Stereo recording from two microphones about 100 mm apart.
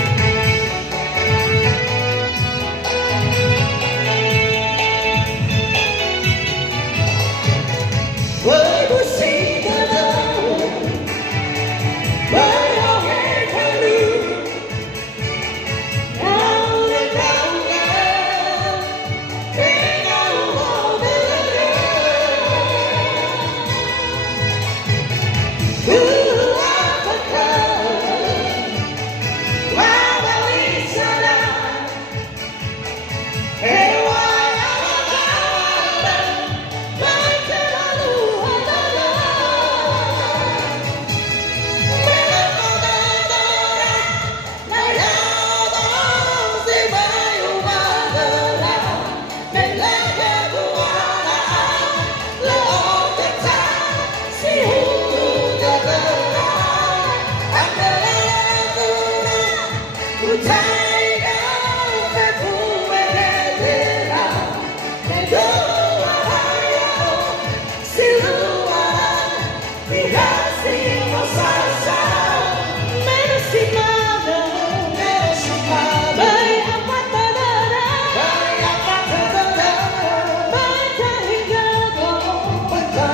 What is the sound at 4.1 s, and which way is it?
Music, 70° left (ahead or behind).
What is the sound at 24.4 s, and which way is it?
Music, 30° left (ahead or behind).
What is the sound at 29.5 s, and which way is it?
Music, 30° left (ahead or behind).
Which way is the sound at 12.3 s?
30° left (ahead or behind).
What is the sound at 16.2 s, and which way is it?
Music, 30° left (ahead or behind).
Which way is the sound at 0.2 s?
30° left (ahead or behind).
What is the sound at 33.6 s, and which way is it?
Music, 30° left (ahead or behind).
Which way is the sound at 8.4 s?
30° left (ahead or behind).